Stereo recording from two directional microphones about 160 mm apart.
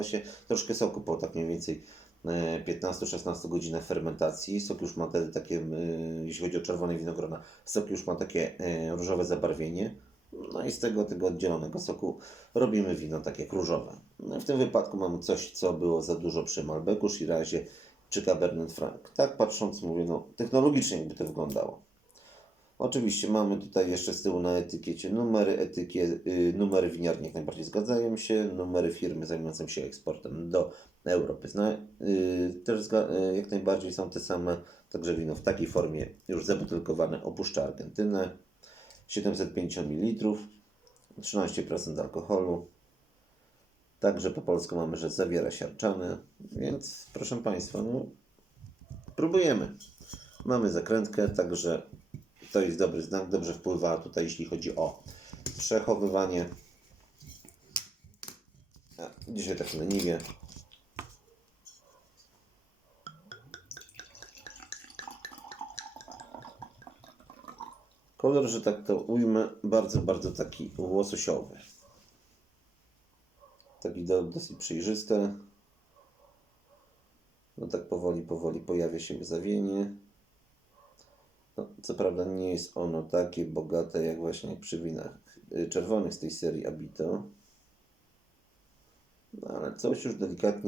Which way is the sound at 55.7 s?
20° left (ahead or behind).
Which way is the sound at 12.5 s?
20° left (ahead or behind).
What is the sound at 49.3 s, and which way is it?
Speech, 45° left (ahead or behind).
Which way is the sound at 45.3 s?
20° left (ahead or behind).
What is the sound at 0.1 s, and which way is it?
Speech, 25° left (ahead or behind).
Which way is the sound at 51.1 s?
20° left (ahead or behind).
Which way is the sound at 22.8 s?
15° left (ahead or behind).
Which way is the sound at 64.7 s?
40° left (ahead or behind).